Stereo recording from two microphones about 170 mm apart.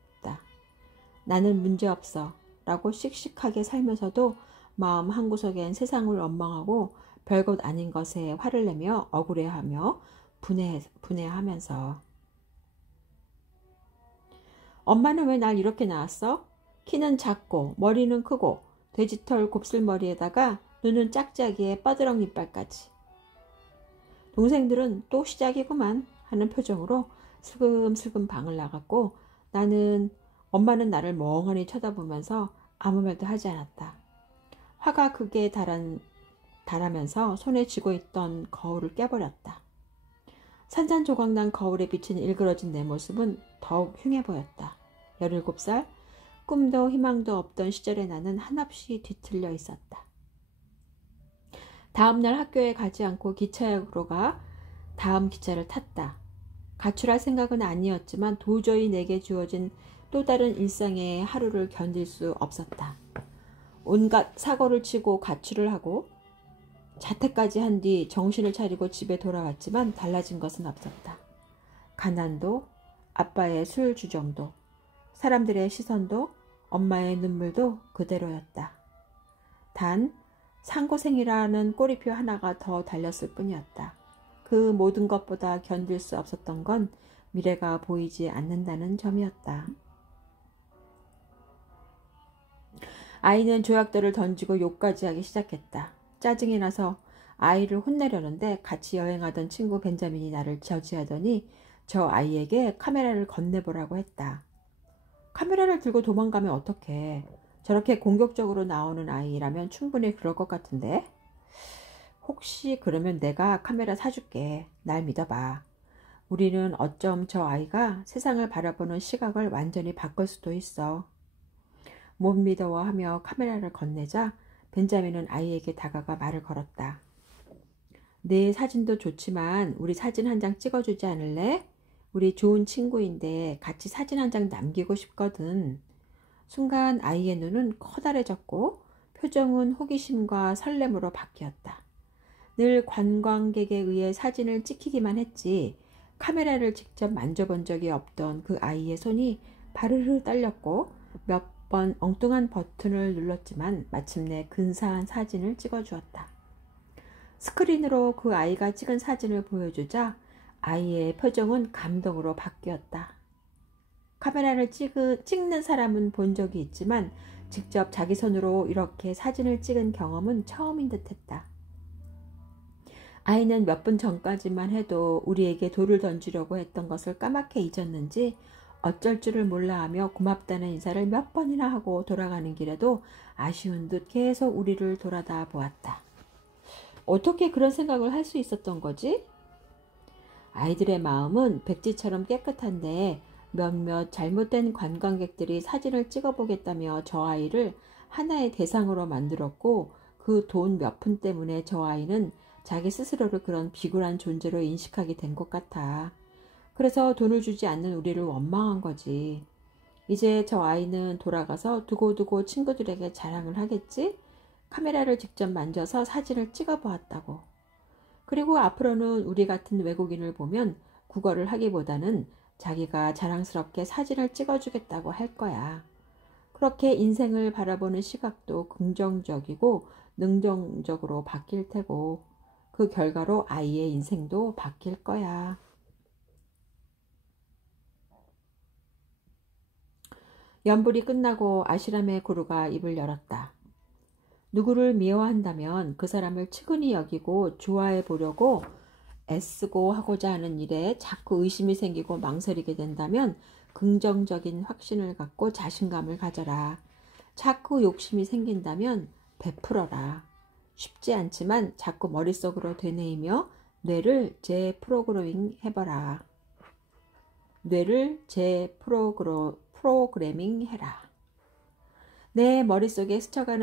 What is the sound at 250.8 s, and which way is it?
Speech, 35° right (ahead or behind).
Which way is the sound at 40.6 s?
40° right (ahead or behind).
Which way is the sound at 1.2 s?
40° right (ahead or behind).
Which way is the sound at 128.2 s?
35° right (ahead or behind).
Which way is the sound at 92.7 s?
40° right (ahead or behind).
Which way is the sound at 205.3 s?
40° right (ahead or behind).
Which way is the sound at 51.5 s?
35° right (ahead or behind).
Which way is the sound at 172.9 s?
35° right (ahead or behind).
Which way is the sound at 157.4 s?
35° right (ahead or behind).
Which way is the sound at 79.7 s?
40° right (ahead or behind).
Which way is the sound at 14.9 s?
35° right (ahead or behind).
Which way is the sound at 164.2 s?
35° right (ahead or behind).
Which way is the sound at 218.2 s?
35° right (ahead or behind).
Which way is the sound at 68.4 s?
40° right (ahead or behind).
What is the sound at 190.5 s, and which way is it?
Speech, 40° right (ahead or behind).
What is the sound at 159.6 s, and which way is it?
Speech, 40° right (ahead or behind).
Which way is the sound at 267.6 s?
35° right (ahead or behind).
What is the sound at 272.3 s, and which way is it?
Speech, 35° right (ahead or behind).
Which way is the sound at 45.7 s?
40° right (ahead or behind).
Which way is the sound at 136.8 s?
40° right (ahead or behind).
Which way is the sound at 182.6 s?
40° right (ahead or behind).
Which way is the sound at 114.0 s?
40° right (ahead or behind).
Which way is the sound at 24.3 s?
35° right (ahead or behind).